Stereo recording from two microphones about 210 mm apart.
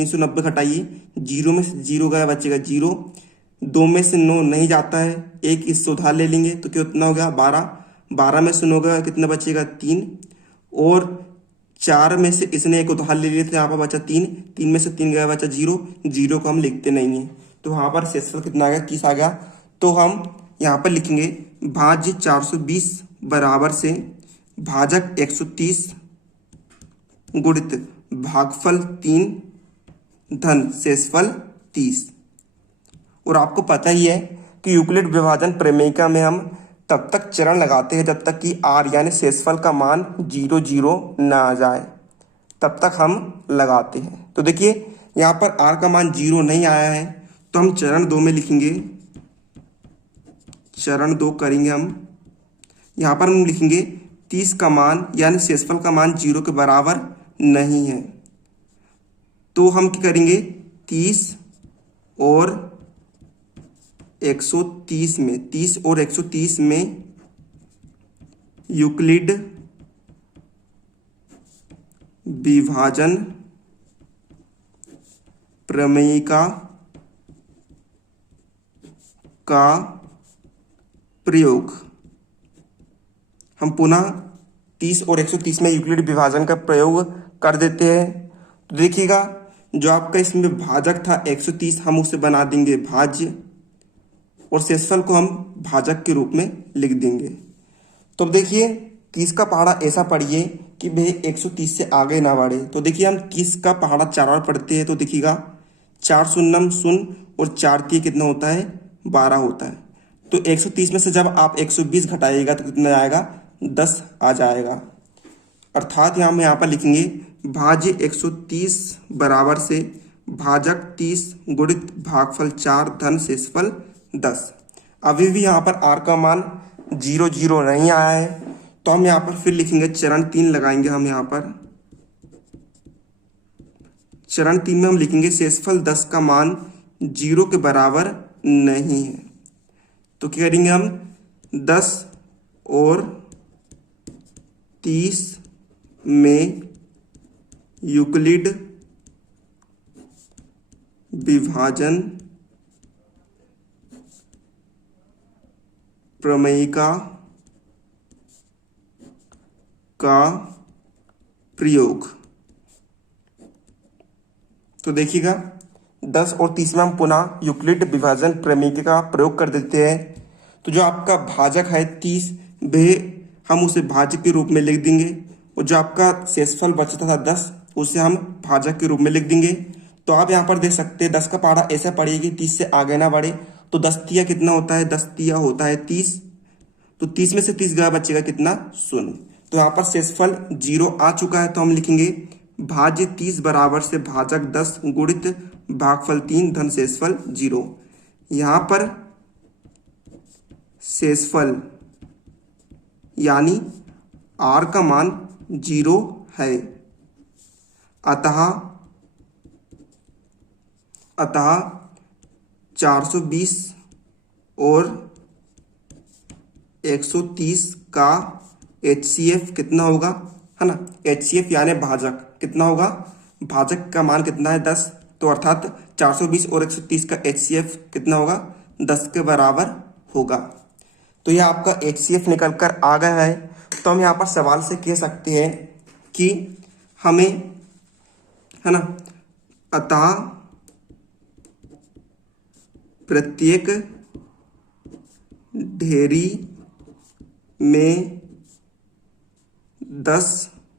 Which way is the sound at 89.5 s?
35° left (ahead or behind).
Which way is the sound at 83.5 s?
40° left (ahead or behind).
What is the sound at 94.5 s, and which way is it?
Speech, 35° left (ahead or behind).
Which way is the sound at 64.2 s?
50° left (ahead or behind).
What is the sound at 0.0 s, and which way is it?
A man's voice, 35° left (ahead or behind).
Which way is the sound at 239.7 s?
50° left (ahead or behind).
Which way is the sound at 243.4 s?
50° left (ahead or behind).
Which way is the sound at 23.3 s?
55° left (ahead or behind).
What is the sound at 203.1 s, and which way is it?
Speech, 50° left (ahead or behind).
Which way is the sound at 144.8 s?
45° left (ahead or behind).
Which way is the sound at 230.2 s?
40° left (ahead or behind).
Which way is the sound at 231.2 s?
30° left (ahead or behind).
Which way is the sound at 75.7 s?
45° left (ahead or behind).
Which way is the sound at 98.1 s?
25° left (ahead or behind).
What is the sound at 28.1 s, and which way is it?
Speech, 45° left (ahead or behind).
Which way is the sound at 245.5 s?
45° left (ahead or behind).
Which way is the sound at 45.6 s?
35° left (ahead or behind).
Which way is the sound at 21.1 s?
50° left (ahead or behind).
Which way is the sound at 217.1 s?
50° left (ahead or behind).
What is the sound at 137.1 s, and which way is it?
Speech, 45° left (ahead or behind).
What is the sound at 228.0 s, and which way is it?
A woman's voice, 45° left (ahead or behind).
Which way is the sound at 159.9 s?
45° left (ahead or behind).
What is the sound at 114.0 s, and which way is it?
A man's voice, 35° left (ahead or behind).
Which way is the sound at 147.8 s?
45° left (ahead or behind).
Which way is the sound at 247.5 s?
45° left (ahead or behind).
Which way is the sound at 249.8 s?
45° left (ahead or behind).